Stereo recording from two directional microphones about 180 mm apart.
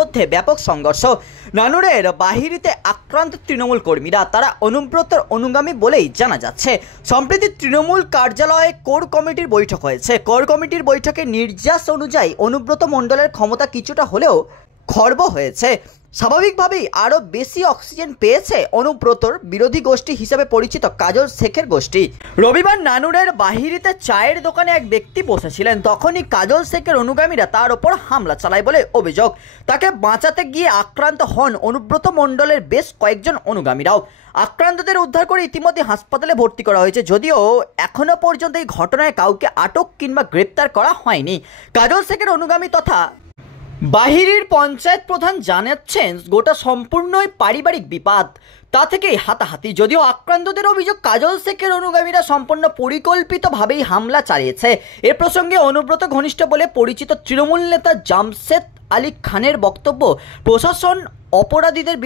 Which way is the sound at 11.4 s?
25° left (ahead or behind).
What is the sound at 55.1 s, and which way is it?
A woman's voice, 35° left (ahead or behind).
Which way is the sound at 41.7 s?
45° left (ahead or behind).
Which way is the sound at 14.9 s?
40° left (ahead or behind).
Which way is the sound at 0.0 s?
35° left (ahead or behind).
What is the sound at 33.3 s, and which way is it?
Speech, 30° left (ahead or behind).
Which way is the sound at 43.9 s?
25° left (ahead or behind).